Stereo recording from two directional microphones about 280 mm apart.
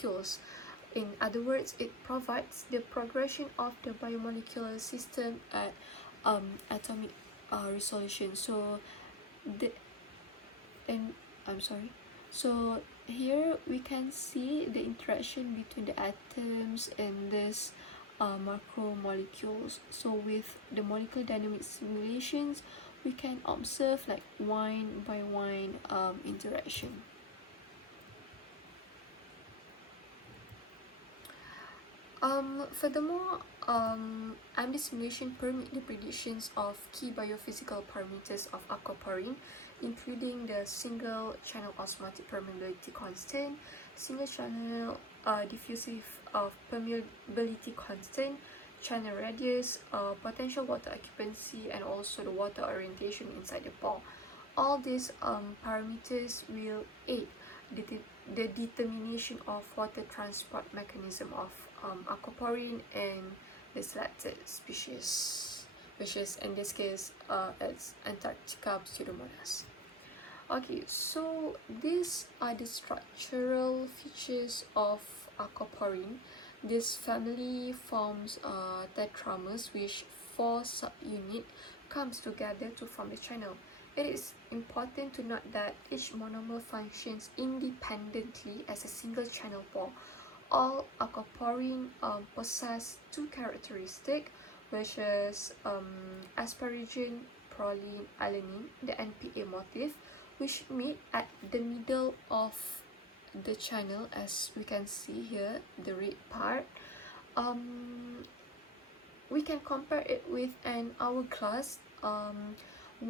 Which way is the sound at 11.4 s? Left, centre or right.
Left.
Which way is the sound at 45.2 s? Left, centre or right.
Centre.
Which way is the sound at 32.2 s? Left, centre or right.
Centre.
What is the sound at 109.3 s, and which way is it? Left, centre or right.
A woman's voice, centre.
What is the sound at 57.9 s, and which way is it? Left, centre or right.
Speech, centre.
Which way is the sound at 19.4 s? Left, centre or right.
Left.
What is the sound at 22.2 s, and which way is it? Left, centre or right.
Speech, left.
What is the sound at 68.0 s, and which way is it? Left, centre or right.
Speech, centre.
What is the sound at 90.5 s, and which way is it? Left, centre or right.
A woman's voice, centre.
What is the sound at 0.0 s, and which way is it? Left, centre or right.
Speech, centre.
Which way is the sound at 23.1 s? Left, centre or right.
Left.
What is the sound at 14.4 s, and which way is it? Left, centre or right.
Speech, left.